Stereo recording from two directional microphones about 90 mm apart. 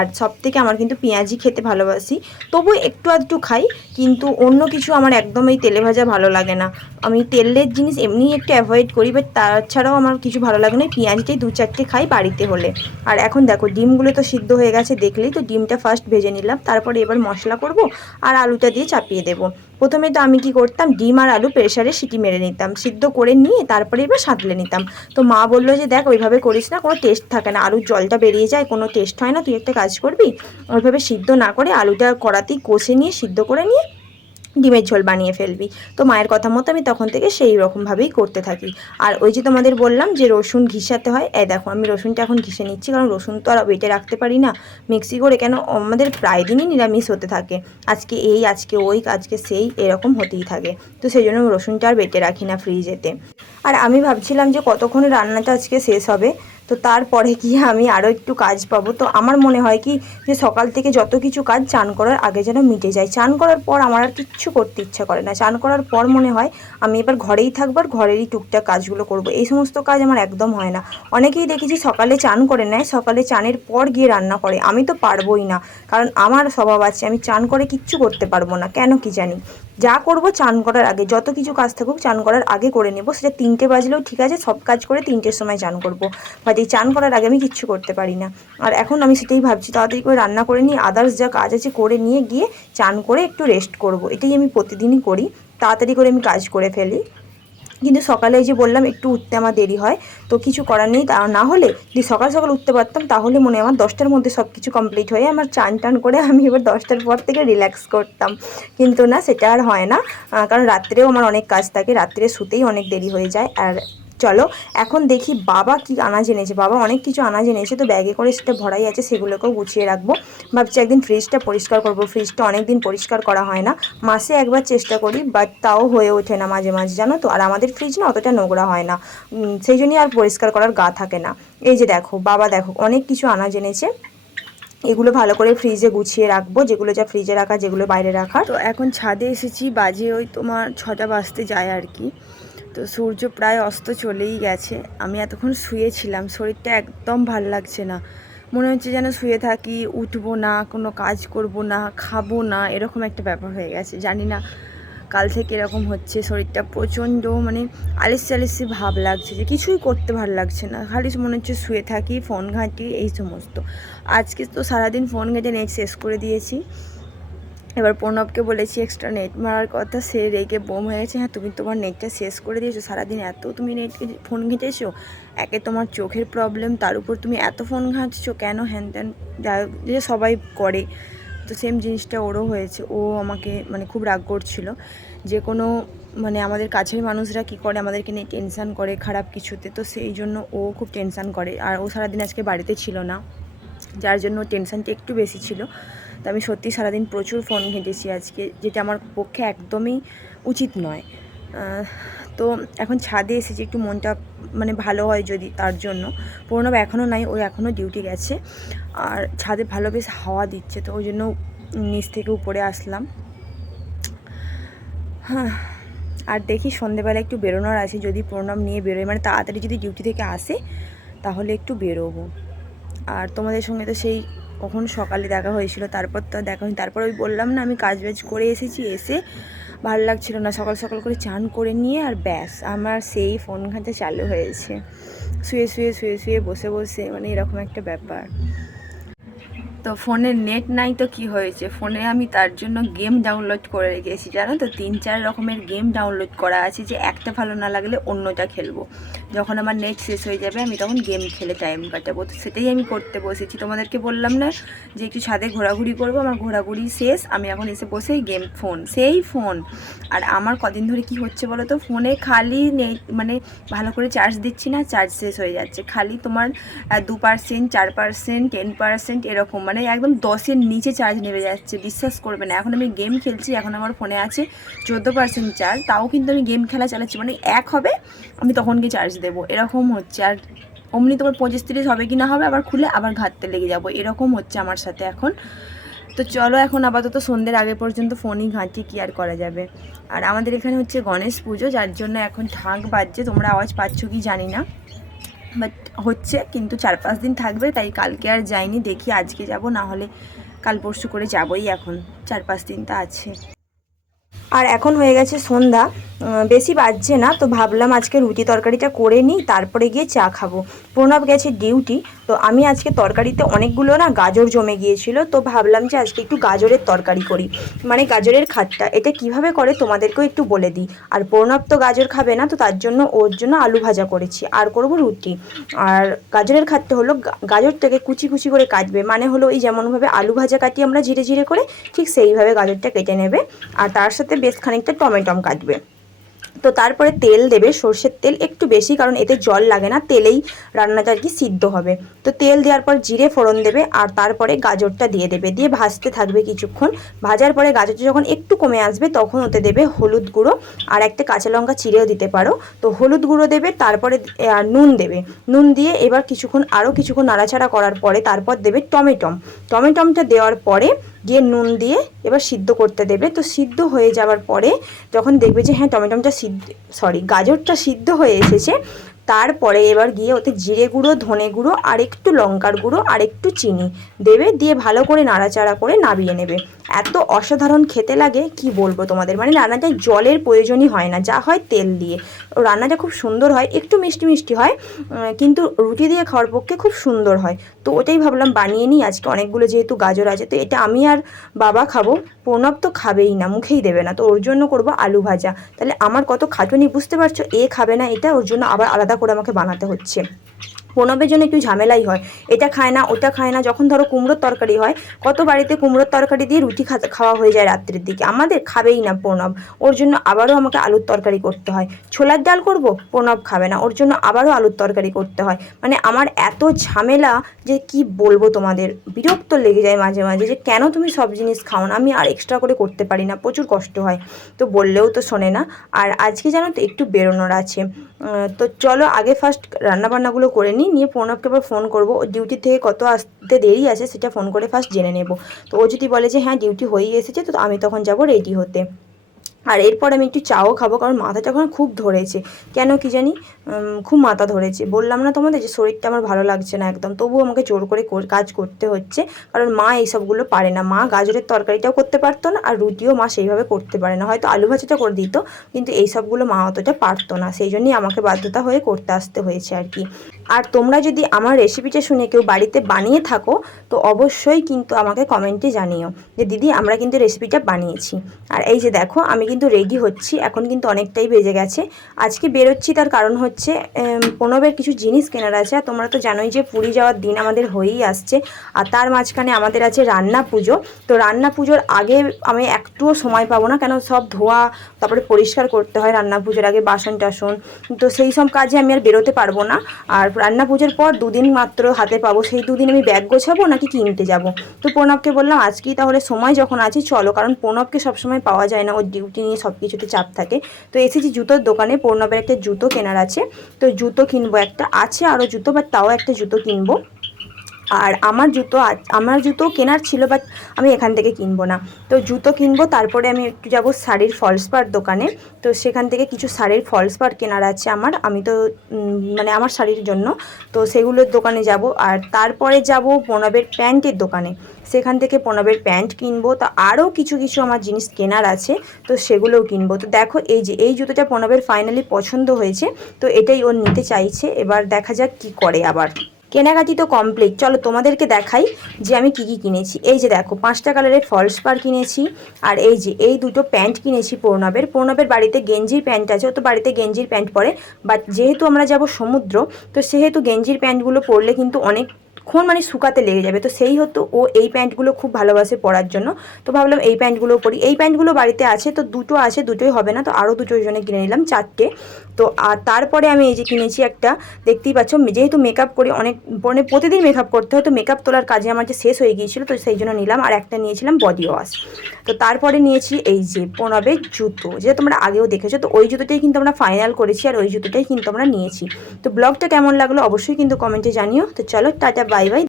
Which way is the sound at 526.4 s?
25° left (ahead or behind).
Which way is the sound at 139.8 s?
35° left (ahead or behind).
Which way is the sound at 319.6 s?
25° left (ahead or behind).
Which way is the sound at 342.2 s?
45° left (ahead or behind).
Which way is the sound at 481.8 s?
40° left (ahead or behind).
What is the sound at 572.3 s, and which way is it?
Speech, 30° left (ahead or behind).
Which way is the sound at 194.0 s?
35° left (ahead or behind).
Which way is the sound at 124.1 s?
45° left (ahead or behind).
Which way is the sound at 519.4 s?
45° left (ahead or behind).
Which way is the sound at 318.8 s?
35° left (ahead or behind).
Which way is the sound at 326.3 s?
35° left (ahead or behind).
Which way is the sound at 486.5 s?
20° left (ahead or behind).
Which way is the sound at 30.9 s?
40° left (ahead or behind).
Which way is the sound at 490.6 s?
30° left (ahead or behind).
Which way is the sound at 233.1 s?
30° left (ahead or behind).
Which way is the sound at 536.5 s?
45° left (ahead or behind).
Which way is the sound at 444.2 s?
35° left (ahead or behind).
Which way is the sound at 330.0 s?
35° left (ahead or behind).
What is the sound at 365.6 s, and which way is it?
Speech, 40° left (ahead or behind).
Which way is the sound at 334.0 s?
30° left (ahead or behind).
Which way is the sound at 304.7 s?
10° left (ahead or behind).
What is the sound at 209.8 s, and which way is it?
Speech, 30° left (ahead or behind).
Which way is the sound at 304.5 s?
35° left (ahead or behind).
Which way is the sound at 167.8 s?
35° left (ahead or behind).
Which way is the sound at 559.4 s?
35° left (ahead or behind).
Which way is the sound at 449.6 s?
15° left (ahead or behind).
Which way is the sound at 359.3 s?
25° left (ahead or behind).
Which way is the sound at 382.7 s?
30° left (ahead or behind).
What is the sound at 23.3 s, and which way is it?
Speech, 40° left (ahead or behind).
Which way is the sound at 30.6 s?
25° left (ahead or behind).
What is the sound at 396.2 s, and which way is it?
A woman's voice, 25° left (ahead or behind).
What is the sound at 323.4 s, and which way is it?
A woman's voice, 35° left (ahead or behind).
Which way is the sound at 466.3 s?
40° left (ahead or behind).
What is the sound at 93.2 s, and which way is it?
Speech, 25° left (ahead or behind).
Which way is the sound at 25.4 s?
30° left (ahead or behind).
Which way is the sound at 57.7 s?
25° left (ahead or behind).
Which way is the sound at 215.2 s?
30° left (ahead or behind).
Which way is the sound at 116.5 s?
25° left (ahead or behind).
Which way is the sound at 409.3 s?
20° left (ahead or behind).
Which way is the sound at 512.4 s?
40° left (ahead or behind).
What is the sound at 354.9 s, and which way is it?
Speech, 40° left (ahead or behind).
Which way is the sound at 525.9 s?
40° left (ahead or behind).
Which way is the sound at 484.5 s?
35° left (ahead or behind).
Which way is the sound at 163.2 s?
35° left (ahead or behind).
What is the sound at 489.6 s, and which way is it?
Speech, 10° left (ahead or behind).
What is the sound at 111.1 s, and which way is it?
Speech, 20° left (ahead or behind).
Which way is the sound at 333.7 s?
20° left (ahead or behind).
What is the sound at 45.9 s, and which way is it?
Speech, 35° left (ahead or behind).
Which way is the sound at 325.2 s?
45° left (ahead or behind).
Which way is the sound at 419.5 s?
30° left (ahead or behind).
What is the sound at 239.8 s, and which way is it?
A woman's voice, 25° left (ahead or behind).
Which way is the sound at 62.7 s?
35° left (ahead or behind).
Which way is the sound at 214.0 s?
35° left (ahead or behind).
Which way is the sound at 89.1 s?
40° left (ahead or behind).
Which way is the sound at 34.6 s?
40° left (ahead or behind).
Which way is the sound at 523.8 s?
50° left (ahead or behind).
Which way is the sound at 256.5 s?
25° left (ahead or behind).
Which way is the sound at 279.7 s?
45° left (ahead or behind).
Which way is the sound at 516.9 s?
25° left (ahead or behind).